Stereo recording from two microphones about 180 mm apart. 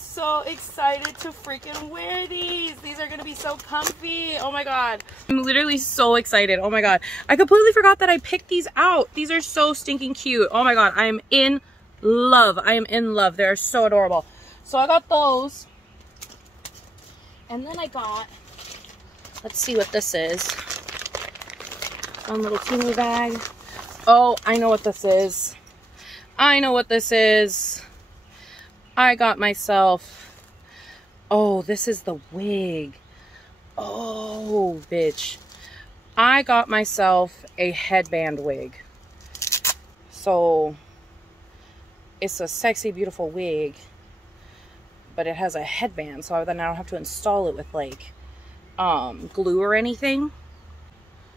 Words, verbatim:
So excited to freaking wear these. These are gonna be so comfy. Oh my god, I'm literally so excited. Oh my god, I completely forgot that I picked these out. These are so stinking cute. Oh my god, I am in love. I am in love. They're so adorable. So I got those, and then I got, let's see what this is. One little teeny bag. Oh, I know what this is. I know what this is. I got myself, oh, this is the wig. Oh, bitch. I got myself a headband wig. So, it's a sexy, beautiful wig, but it has a headband, so then I don't have to install it with, like, um, glue or anything.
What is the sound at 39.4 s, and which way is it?
Scissors, 15° left (ahead or behind).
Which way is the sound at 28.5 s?
Centre (ahead or behind).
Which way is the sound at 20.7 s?
15° right (ahead or behind).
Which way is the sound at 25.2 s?
5° right (ahead or behind).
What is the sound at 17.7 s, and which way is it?
Speech, 30° left (ahead or behind).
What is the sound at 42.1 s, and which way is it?
Speech, centre (ahead or behind).